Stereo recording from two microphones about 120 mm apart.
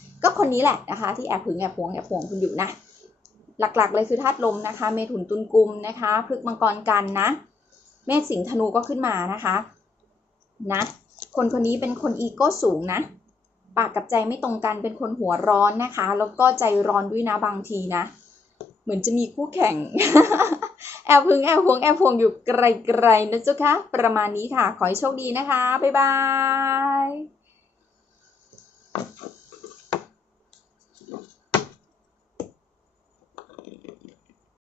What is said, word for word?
ก็คนนี้แหละนะคะที่แอบหึงแอบหวงแอบหวงคุณอยู่นะหลักๆเลยคือธาตุลมนะคะเมถุนตุลกุมนะคะพฤกษ์มังกรกันนะเมษสิงห์ธนูก็ขึ้นมานะคะนะคนคนนี้เป็นคนอีโก้สูงนะปากกับใจไม่ตรงกันเป็นคนหัวร้อนนะคะแล้วก็ใจร้อนด้วยนะบางทีนะเหมือนจะมีคู่แข่ง แอบหึงแอบหวงแอบหวงอยู่ไกลๆนะเจ้าค่ะประมาณนี้ค่ะขอให้โชคดีนะคะบ๊ายบาย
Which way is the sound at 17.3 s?
20° right (ahead or behind).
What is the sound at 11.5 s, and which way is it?
Speech, 20° right (ahead or behind).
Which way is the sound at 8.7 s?
20° right (ahead or behind).